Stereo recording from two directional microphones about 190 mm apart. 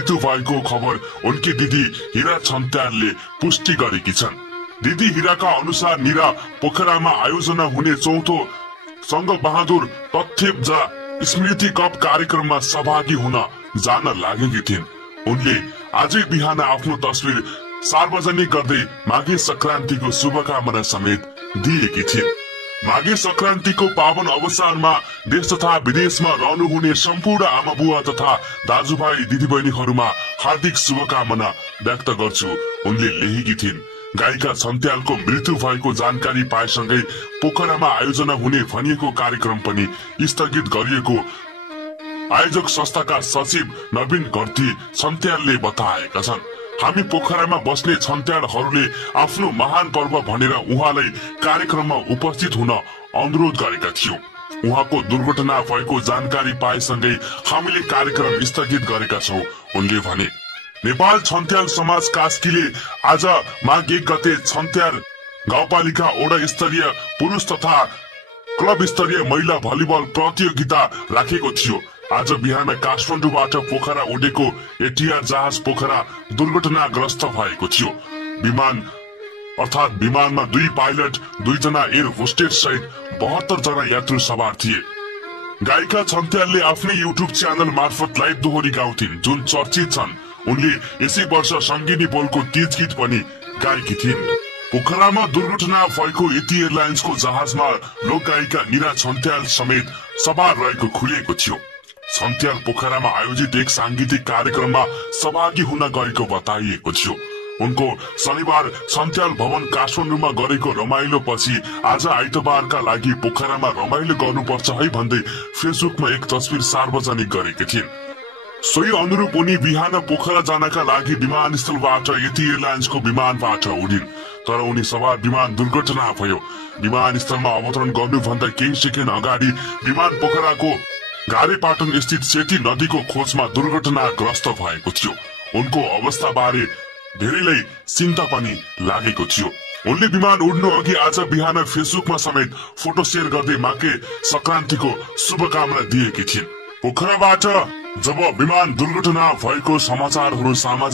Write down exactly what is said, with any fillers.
भाइको खबर उनकी दीदी हीरा छन्त्यालले पुष्टि गरेकी छन्। दीदी हीराका अनुसार मीरा पोखरामा आयोजना हुने चौथो संघ बहादुर तथ्यजा स्मृति कप कार्यक्रममा सहभागी हुन जान लागेकी थिइन्। उनले आजै बिहान आफ्नो तस्बिर सार्वजनिक गर्दै माघे संक्रान्तिको शुभकामना समेत दिएकी थिइन्। माघे संक्रान्तिको पावन अवसरमा देश तथा विदेशमा रहनुहुने सम्पूर्ण आमा बुवा तथा दाजुभाइ दिदीबहिनीहरूमा हार्दिक शुभकामना व्यक्त गर्छु, उनले लेखेकी थिइन्। गायिका छन्त्यालको मृत्यु भएको जानकारी पाएसँगै पोखरामा आयोजना हुने भनिएको कार्यक्रम पनि स्थगित गरिएको आयोजक संस्थाका सचिव नवीन घरती छन्त्यालले बताएका छन्। हामी पोखरामा बस्ने छन्त्यालहरूले आफ्नो महान पर्व भनेर उहाँलाई कार्यक्रममा उपस्थित हुन अनुरोध गरेका थियौं। उहाँको दुर्घटना भएको जानकारी पाएसँगै हामीले कार्यक्रम स्थगित गरेका छौं, उनले भने। नेपाल छन्त्याल समाज कास्कीले आज माघ एक गते छन्त्याल गाउँपालिका ओडा स्तरीय पुरुष तथा क्लब स्तरीय महिला भलिबल प्रतियोगिता राखेको थियो। आज बिहान काठमाडौँबाट पोखरा उडेको एटिआर जहाज पोखरा दुर्घटनाग्रस्त भएको थियो। विमान अर्थात विमानमा दुई पाइलट, दुईजना एयर होस्टेस सहित बहत्तर जना यात्रु सवार थिए। गायिका छन्त्यालले आफ्नै युट्युब च्यानल मार्फत लाइभ दोहोरी गाउँथिन्, जुन चर्चित छन्। उनले यसै वर्ष संगिनी बोलको तीज गीत पनि गाएकी थिइन्। पोखरामा दुर्घटना भएको यति एयरलाइन्सको जहाजमा लोक गायिका मीरा छन्त्याल समेत सवार रहेको खुलेको थियो। छन्त्याल पोखरामा आयोजित एक सांगीतिक कार्यक्रममा सहभागी हुन गएको बताइएको थियो। उनको शनिबार छन्त्याल भवन काठमाडौँमा गरेको रमाइलो पछि आज आइतबारका लागि पोखरामा रमाइलो गर्नुपर्छ है भन्दै फेसबुकमा एक तस्बिर सार्वजनिक गरेकी थिइन्। सोही अनुरूप उनी बिहान पोखरा जानका लागि विमानस्थलबाट यति एयरलाइन्सको विमानबाट उडिन्, तर उनी सवार विमान दुर्घटना भयो। विमानस्थलमा अवतरण गर्नुभन्दा केही सेकेन्ड अगाडि विमान पोखराको गारेपाटन स्थित सेती नदीको खोजमा दुर्घटनाग्रस्त भएको थियो। उनको अवस्था बारे धेरैलाई चिन्ता पनि लागेको थियो। उनले विमान उड्नु अघि आज बिहान फेसबुकमा समेत फोटो शेयर गर्दै माघे संक्रान्तिको शुभकामना दिएकी थिइन्। पोखराबाट जब विमान दुर्घटना भएको समाचारहरू सामाजिक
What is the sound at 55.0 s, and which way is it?
Speech, 25° left (ahead or behind).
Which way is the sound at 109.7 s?
25° left (ahead or behind).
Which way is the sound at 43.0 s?
30° left (ahead or behind).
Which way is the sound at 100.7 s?
25° left (ahead or behind).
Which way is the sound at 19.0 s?
25° left (ahead or behind).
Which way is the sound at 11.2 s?
20° left (ahead or behind).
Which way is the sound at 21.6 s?
20° left (ahead or behind).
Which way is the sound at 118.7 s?
25° left (ahead or behind).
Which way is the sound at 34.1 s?
20° left (ahead or behind).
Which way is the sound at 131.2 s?
30° left (ahead or behind).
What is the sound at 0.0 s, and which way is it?
Speech, 20° left (ahead or behind).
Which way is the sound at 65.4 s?
20° left (ahead or behind).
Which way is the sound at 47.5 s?
25° left (ahead or behind).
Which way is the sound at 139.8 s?
25° left (ahead or behind).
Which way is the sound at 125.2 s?
25° left (ahead or behind).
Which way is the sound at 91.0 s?
30° left (ahead or behind).